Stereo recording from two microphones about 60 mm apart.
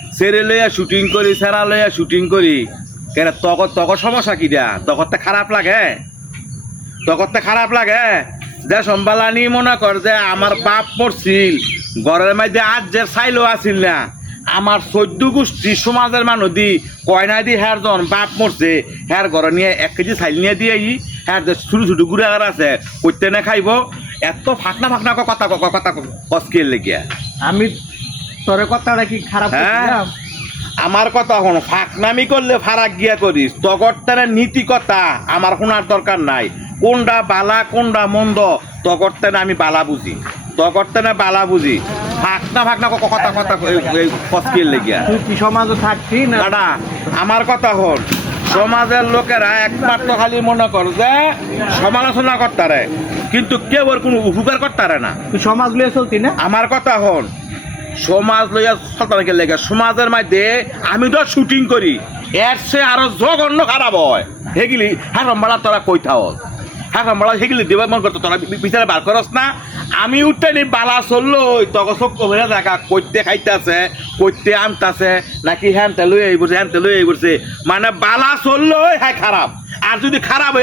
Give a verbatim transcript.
সেরে লইয়া শুটিং করি সেরা লইয়া শুটিং করি কেন তখন তখন সমস্যা কি দেয়া তখন তো খারাপ লাগে তখন তো খারাপ লাগে যে সম্বালানি মনে কর যে আমার বাপ পড়ছিল ঘরের মধ্যে আজ যে চাইলেও আসিল না আমার চোদ্দ গোষ্ঠী সমাজের মানুষ দি কয়না দি হ্যার জন বাপ মরছে হ্যার ঘরে নিয়ে এক কেজি চাইল নিয়ে দিয়ে হ্যার যে ছোটো ছোটো গুড়াগার আছে করতে না খাইব এত ফাঁকনা ফাঁকনা কথা কথা কসকের লেগিয়া আমি তোর কথাটা কি খারাপ হ্যাঁ আমার কথা হন ফাঁকনামি করলে ফারাক গিয়া করিস তগর তারা নীতি কথা আমার শোনার দরকার নাই কোনটা বালা কোনটা মন্দ তগর তারা আমি বালা বুঝি তগর তারা বালা বুঝি ফাঁকনা ফাঁকনা কথা কথা কসকের লেগিয়া তুই কি সমাজে থাকছি না দাদা আমার কথা হল সমাজের লোকেরা একমাত্র খালি মনে কর যে সমালোচনা করতারে কিন্তু কেউ ওর কোনো উপকার করতারে না তুই সমাজ লইয়া চলতি না আমার কথা হল সমাজ লইয়া চলতে লেগে সমাজের মধ্যে আমি তো শুটিং করি এর সে আরো জঘন্য খারাপ হয় সেগুলি হ্যাঁ সম্বালা তোরা কই থাও হ্যাঁ সম্বালা সেগুলি দেবে মন করতো তোরা বিচারে বার করস না আমি উঠতে নি বালা চললো তখন চোখ কমে দেখা কইতে খাইতেছে কইতে আনতেছে নাকি হ্যান তেলুই এই বসে হ্যান তেলুই এই বসে মানে বালা চললো হ্যাঁ খারাপ আর যদি খারাপ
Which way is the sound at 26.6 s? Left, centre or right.
Left.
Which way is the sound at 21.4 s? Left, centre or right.
Left.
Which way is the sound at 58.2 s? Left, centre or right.
Left.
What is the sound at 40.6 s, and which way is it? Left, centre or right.
A man's voice, left.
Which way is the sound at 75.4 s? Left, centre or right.
Centre.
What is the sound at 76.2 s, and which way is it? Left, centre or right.
A man's voice, left.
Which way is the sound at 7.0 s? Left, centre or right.
Left.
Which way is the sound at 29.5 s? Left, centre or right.
Centre.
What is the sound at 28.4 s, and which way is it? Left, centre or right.
Speech, left.